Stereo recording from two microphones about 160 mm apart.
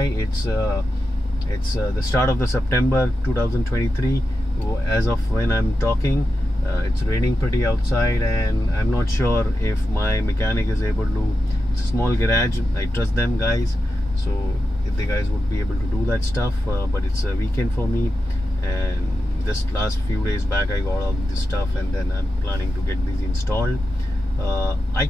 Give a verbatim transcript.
It's uh, it's uh, the start of the September two thousand twenty-three. As of when I'm talking, uh, it's raining pretty outside, and I'm not sure if my mechanic is able to. It's a small garage. I trust them guys, so if the guys would be able to do that stuff. Uh, but it's a weekend for me, and just last few days back I got all this stuff, and then I'm planning to get these installed. Uh, I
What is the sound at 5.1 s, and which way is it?
Speech, 15° left (ahead or behind).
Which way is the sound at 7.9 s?
20° left (ahead or behind).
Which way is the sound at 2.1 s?
15° left (ahead or behind).